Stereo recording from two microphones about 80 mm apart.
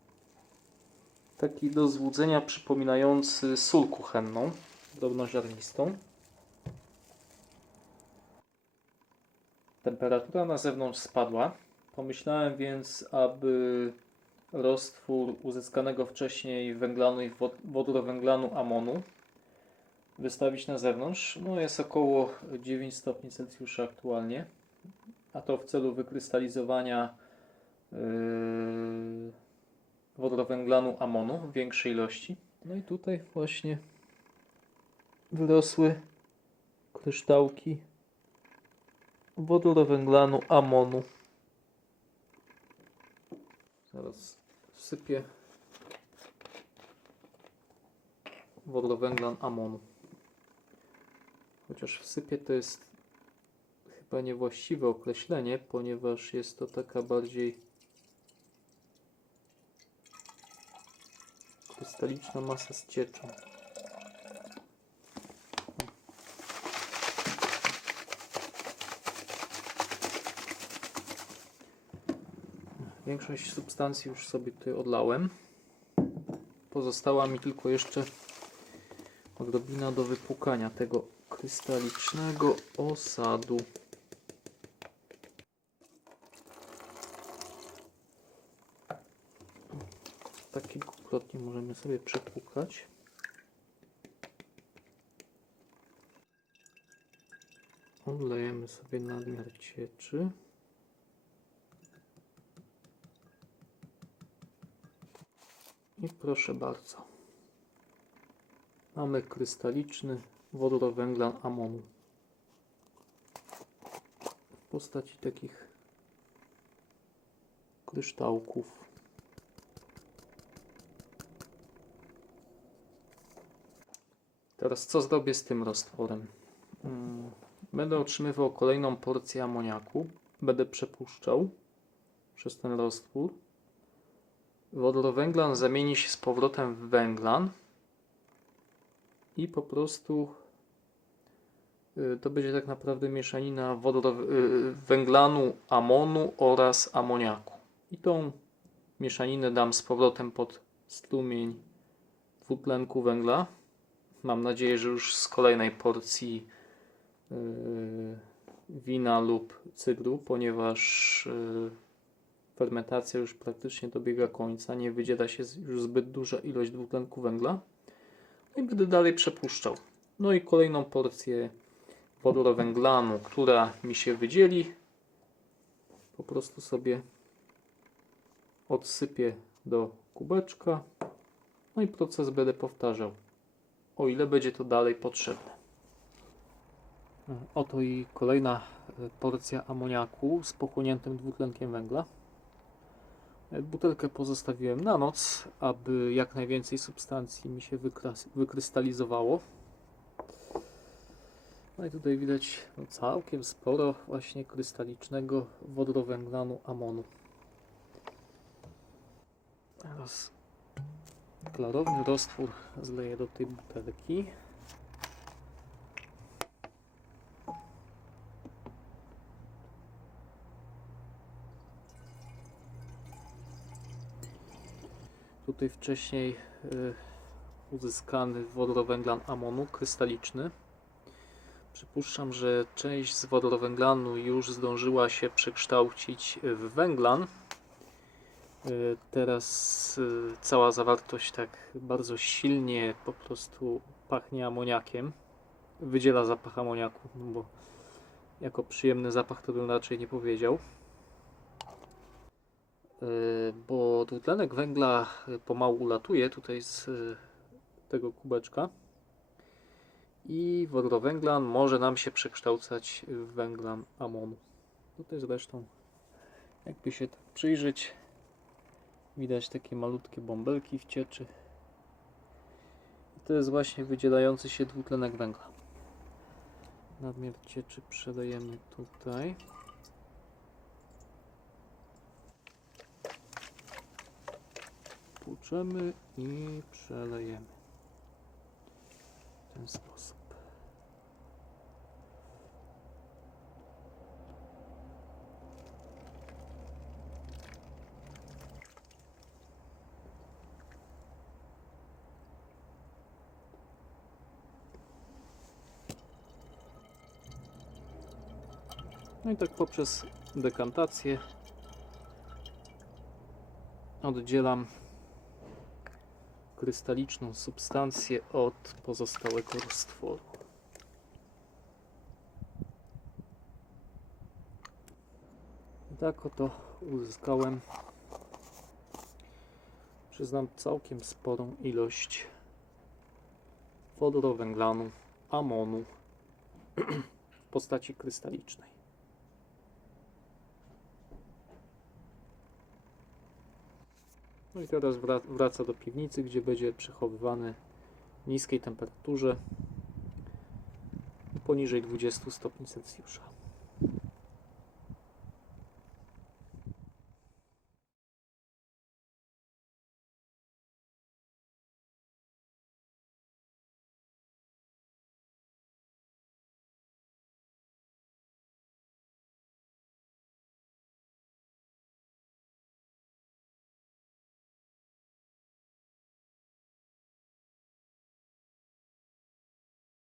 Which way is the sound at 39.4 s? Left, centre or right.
Centre.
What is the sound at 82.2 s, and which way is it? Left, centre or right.
Speech, left.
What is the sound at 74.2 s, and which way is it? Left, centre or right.
Speech, left.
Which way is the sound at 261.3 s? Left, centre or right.
Left.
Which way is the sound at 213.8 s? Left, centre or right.
Left.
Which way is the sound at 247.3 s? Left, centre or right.
Left.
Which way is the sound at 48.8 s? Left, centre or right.
Left.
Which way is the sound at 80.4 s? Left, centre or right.
Left.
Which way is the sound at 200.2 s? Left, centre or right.
Left.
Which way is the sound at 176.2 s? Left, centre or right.
Left.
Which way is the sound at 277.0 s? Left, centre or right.
Left.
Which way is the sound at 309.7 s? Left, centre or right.
Left.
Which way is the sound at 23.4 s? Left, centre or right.
Centre.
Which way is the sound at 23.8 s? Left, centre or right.
Centre.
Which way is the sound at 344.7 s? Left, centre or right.
Left.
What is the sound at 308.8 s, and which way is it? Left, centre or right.
Pour, centre.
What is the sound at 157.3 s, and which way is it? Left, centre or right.
A man's voice, left.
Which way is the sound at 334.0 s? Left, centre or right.
Left.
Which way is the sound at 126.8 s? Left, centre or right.
Left.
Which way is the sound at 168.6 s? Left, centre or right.
Left.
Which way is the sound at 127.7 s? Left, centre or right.
Left.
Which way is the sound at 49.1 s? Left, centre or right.
Left.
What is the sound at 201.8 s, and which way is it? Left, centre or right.
Speech, left.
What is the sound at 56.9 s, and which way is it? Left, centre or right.
Speech, left.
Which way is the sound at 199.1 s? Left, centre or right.
Left.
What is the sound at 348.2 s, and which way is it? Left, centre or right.
A man's voice, left.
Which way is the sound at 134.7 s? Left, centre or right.
Left.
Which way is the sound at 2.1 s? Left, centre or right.
Centre.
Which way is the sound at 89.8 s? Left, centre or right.
Centre.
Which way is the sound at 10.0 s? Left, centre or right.
Centre.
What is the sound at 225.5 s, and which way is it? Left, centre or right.
Speech, left.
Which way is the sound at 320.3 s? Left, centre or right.
Centre.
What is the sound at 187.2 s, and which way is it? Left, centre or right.
Speech, left.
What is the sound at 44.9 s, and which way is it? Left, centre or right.
Scissors, left.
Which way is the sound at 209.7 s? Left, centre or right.
Left.